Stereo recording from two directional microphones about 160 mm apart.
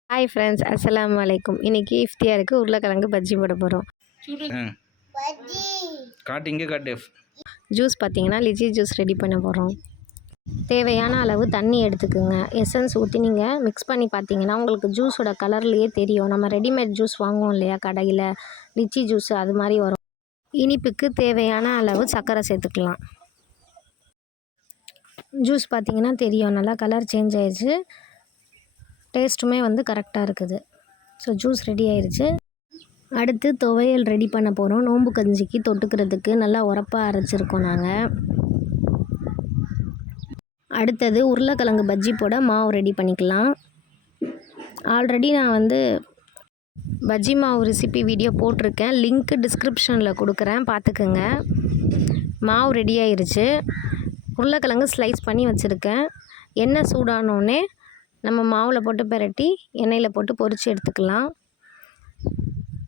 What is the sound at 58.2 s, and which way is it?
Speech, 30° left (ahead or behind).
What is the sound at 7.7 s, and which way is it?
Speech, 50° left (ahead or behind).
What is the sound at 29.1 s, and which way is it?
A woman's voice, 30° left (ahead or behind).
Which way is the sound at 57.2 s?
30° left (ahead or behind).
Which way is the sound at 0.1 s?
55° left (ahead or behind).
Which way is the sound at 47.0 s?
45° left (ahead or behind).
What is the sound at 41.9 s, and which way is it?
Speech, 40° left (ahead or behind).